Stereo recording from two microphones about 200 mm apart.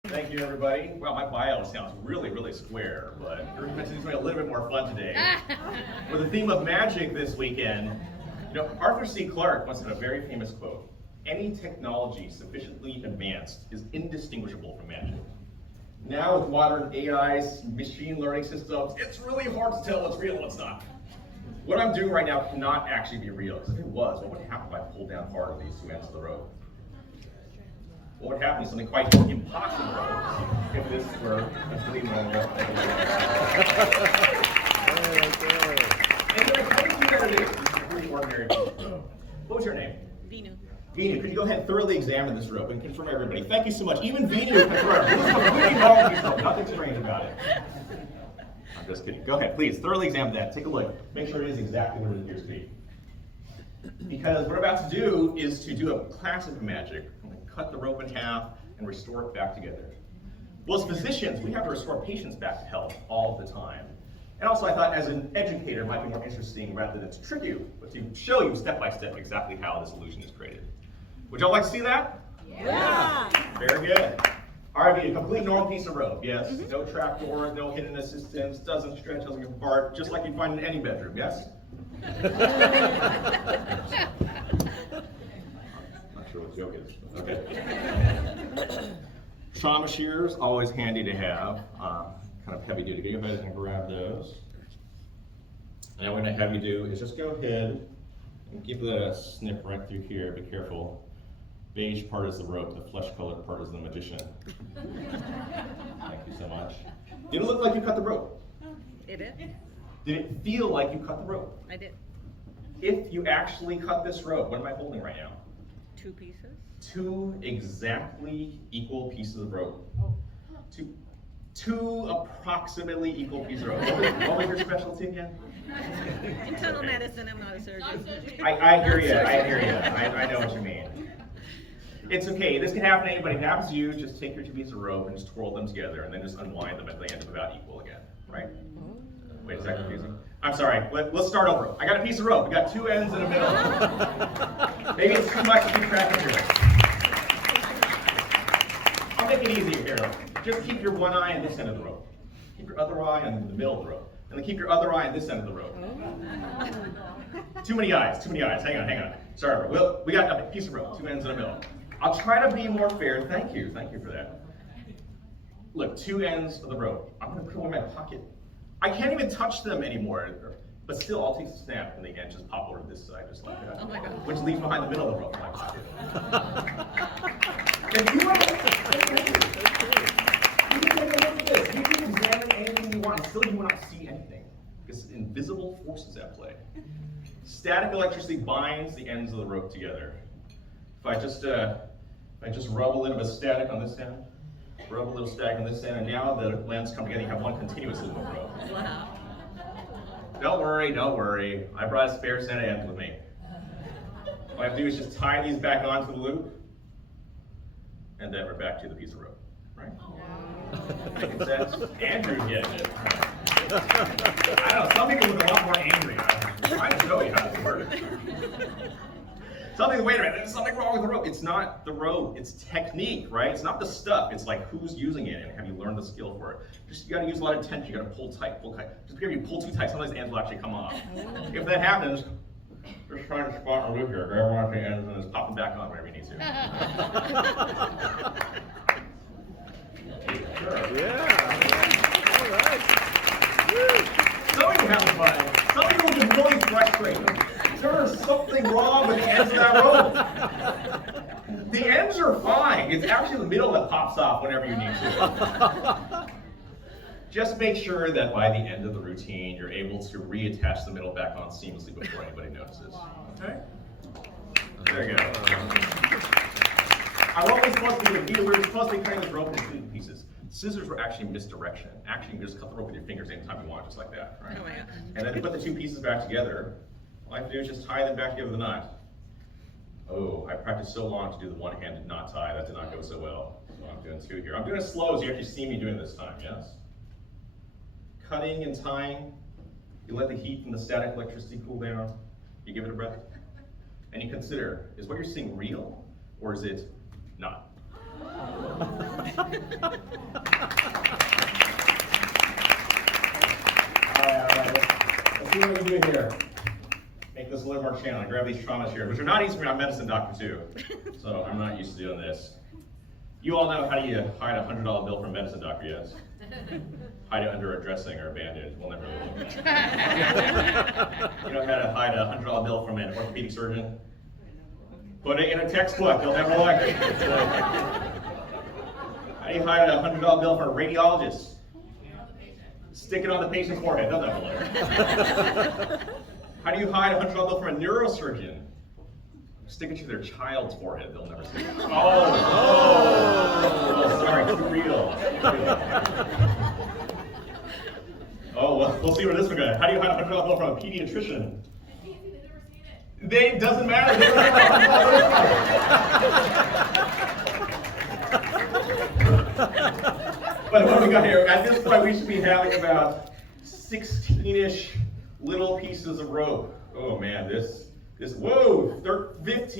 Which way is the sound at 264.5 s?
60° left (ahead or behind).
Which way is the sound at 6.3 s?
5° right (ahead or behind).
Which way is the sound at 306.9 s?
60° left (ahead or behind).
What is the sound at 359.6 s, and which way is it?
Music, 15° right (ahead or behind).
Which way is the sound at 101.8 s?
35° right (ahead or behind).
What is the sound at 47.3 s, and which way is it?
Speech, 60° right (ahead or behind).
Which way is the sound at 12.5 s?
5° right (ahead or behind).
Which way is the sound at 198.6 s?
65° right (ahead or behind).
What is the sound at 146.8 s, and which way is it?
Applause, 30° left (ahead or behind).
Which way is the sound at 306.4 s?
60° left (ahead or behind).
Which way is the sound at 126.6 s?
60° right (ahead or behind).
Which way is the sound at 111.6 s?
60° right (ahead or behind).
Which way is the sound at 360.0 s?
15° right (ahead or behind).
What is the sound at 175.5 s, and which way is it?
Speech, 15° right (ahead or behind).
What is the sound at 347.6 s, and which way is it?
Chatter, 60° right (ahead or behind).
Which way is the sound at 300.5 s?
60° left (ahead or behind).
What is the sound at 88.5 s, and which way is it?
Speech, 25° left (ahead or behind).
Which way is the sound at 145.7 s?
10° right (ahead or behind).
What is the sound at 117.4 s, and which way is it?
Speech, centre (ahead or behind).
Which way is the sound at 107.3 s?
30° right (ahead or behind).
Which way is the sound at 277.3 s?
5° right (ahead or behind).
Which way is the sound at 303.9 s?
30° left (ahead or behind).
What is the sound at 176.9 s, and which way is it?
Duck, 60° left (ahead or behind).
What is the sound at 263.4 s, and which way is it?
A man's voice, centre (ahead or behind).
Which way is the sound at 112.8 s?
10° right (ahead or behind).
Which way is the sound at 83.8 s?
50° left (ahead or behind).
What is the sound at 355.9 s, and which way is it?
A man's voice, 15° right (ahead or behind).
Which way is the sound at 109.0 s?
65° right (ahead or behind).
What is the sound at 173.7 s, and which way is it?
Speech, 60° right (ahead or behind).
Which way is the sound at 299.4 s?
55° right (ahead or behind).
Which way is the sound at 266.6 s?
60° left (ahead or behind).